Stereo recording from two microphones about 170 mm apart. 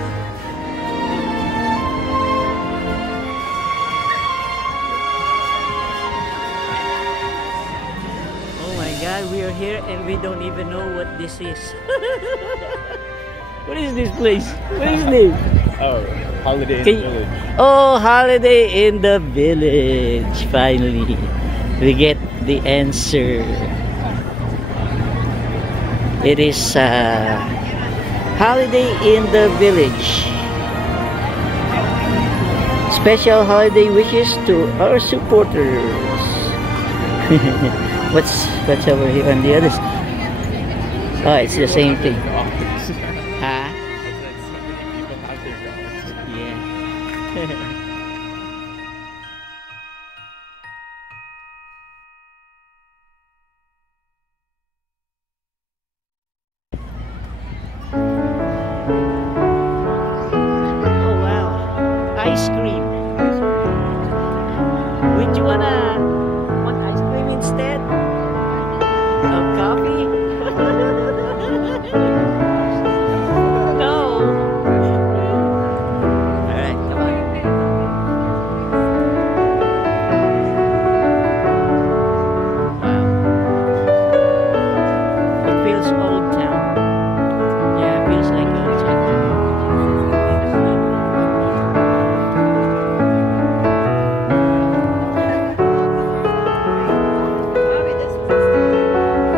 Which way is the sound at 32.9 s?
10° right (ahead or behind).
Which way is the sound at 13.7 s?
5° right (ahead or behind).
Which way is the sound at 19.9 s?
5° left (ahead or behind).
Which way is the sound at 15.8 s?
40° left (ahead or behind).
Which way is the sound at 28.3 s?
Centre (ahead or behind).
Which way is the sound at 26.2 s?
Centre (ahead or behind).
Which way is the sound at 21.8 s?
5° right (ahead or behind).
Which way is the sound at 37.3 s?
10° right (ahead or behind).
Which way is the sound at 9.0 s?
Centre (ahead or behind).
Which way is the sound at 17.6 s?
Centre (ahead or behind).